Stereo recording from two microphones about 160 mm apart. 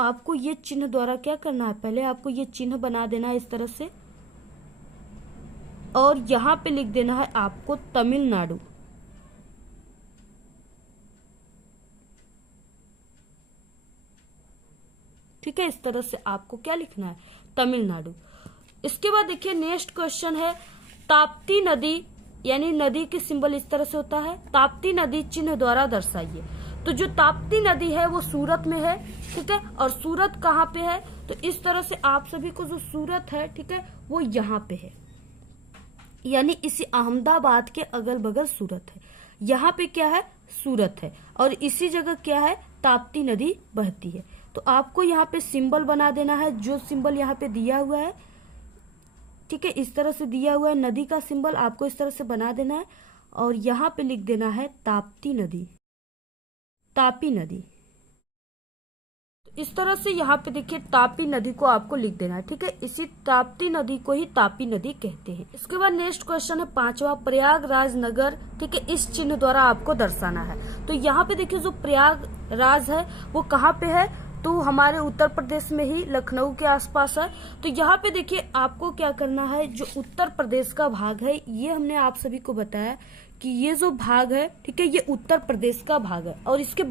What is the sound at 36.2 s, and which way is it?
A woman's voice, 50° right (ahead or behind).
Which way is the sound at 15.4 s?
45° right (ahead or behind).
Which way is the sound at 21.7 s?
35° right (ahead or behind).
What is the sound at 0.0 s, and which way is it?
A woman's voice, 45° right (ahead or behind).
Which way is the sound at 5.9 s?
40° right (ahead or behind).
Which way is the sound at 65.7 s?
30° right (ahead or behind).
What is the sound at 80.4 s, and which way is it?
A woman's voice, 25° right (ahead or behind).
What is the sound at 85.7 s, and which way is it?
A woman's voice, 40° right (ahead or behind).